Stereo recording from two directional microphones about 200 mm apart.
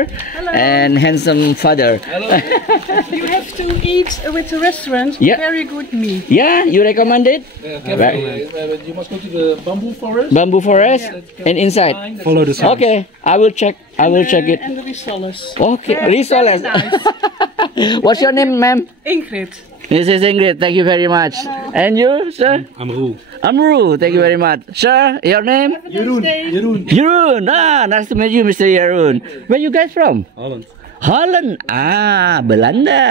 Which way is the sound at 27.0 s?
35° right (ahead or behind).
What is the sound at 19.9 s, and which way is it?
Speech, 30° right (ahead or behind).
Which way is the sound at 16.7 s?
20° left (ahead or behind).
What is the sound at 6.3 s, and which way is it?
Speech, 45° left (ahead or behind).